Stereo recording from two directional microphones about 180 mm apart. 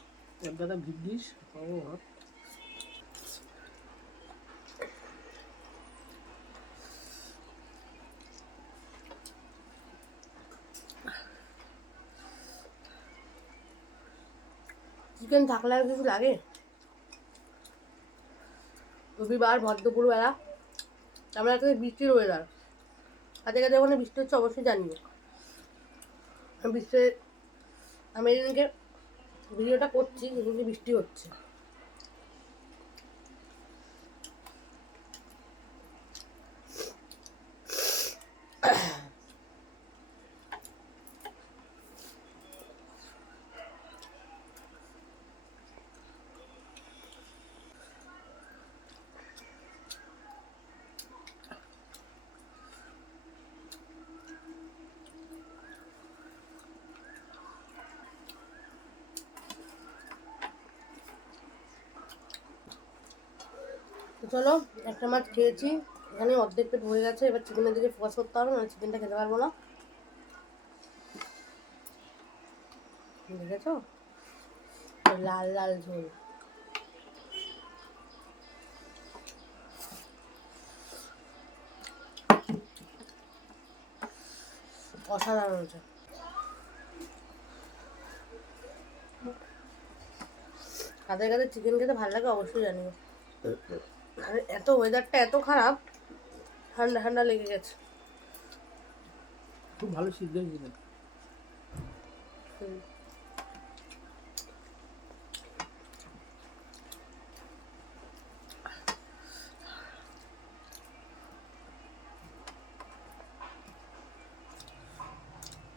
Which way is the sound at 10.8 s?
10° right (ahead or behind).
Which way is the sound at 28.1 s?
20° left (ahead or behind).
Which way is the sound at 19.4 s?
15° left (ahead or behind).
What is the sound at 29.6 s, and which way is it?
Speech, 25° left (ahead or behind).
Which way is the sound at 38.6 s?
15° left (ahead or behind).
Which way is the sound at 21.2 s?
15° left (ahead or behind).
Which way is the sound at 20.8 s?
15° left (ahead or behind).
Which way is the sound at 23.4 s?
15° left (ahead or behind).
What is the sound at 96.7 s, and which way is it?
Speech, 15° left (ahead or behind).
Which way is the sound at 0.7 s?
10° right (ahead or behind).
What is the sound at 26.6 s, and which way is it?
A woman's voice, 15° left (ahead or behind).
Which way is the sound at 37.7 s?
15° left (ahead or behind).